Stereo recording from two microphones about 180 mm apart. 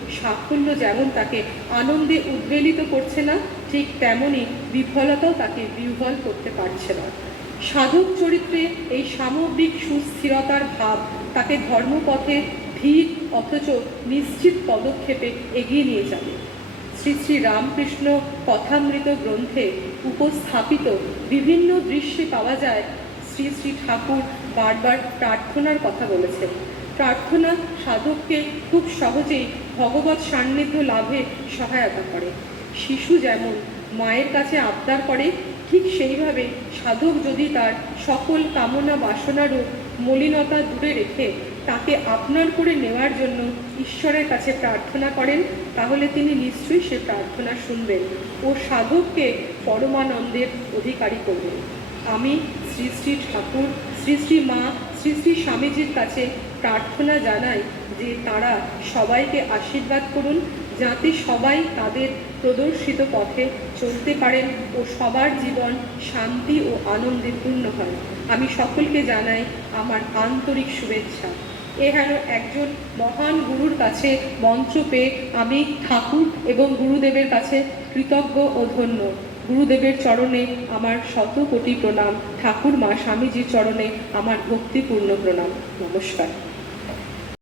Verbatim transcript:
সাফল্য যেমন তাকে আনন্দে উদ্বেলিত করছে না, ঠিক তেমনই বিফলতাও তাকে বিহ্বল করতে পারছে না। সাধক চরিত্রে এই সামগ্রিক সুস্থিরতার ভাব তাকে ধর্মপথে ধীর অথচ নিশ্চিত পদক্ষেপে এগিয়ে নিয়ে যাবে। শ্রী শ্রী রামকৃষ্ণ কথামৃত গ্রন্থে উপস্থাপিত বিভিন্ন দৃশ্যে পাওয়া যায় শ্রী শ্রী ঠাকুর বারবার প্রার্থনার কথা বলেছেন। প্রার্থনা সাধককে খুব সহজেই ভগবৎ সান্নিধ্য লাভে সহায়তা করে। শিশু যেমন মায়ের কাছে আবদার করে, ঠিক সেইভাবে সাধক যদি তার সকল কামনা বাসনারও মলিনতা দূরে রেখে তাকে আপনার করে নেওয়ার জন্য ঈশ্বরের কাছে প্রার্থনা করেন, তাহলে তিনি নিশ্চয়ই সে প্রার্থনা শুনবেন ও সাধককে পরমানন্দের অধিকারী করবেন। আমি শ্রী শ্রী ঠাকুর, শ্রী শ্রী মা, শ্রী শ্রী স্বামীজির কাছে প্রার্থনা জানাই যে তারা সবাইকে আশীর্বাদ করুন, যাতে সবাই তাদের প্রদর্শিত পথে চলতে পারেন ও সবার জীবন শান্তি ও আনন্দে পূর্ণ হয়। আমি সকলকে জানাই আমার আন্তরিক শুভেচ্ছা। এ হেন একজন মহান গুরুর কাছে মন্ত্র পেয়ে আমি ঠাকুর এবং গুরুদেবের কাছে কৃতজ্ঞ ও ধন্য। গুরুদেবের চরণে আমার শত কোটি প্রণাম, ঠাকুর মা স্বামীজির চরণে আমার ভক্তিপূর্ণ প্রণাম। নমস্কার।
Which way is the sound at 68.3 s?
50° right (ahead or behind).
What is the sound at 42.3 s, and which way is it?
A woman's voice, 50° right (ahead or behind).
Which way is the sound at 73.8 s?
45° right (ahead or behind).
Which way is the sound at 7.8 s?
50° right (ahead or behind).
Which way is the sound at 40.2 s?
50° right (ahead or behind).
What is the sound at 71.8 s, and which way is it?
A woman's voice, 50° right (ahead or behind).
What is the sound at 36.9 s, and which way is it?
A woman's voice, 50° right (ahead or behind).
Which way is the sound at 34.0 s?
50° right (ahead or behind).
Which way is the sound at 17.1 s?
45° right (ahead or behind).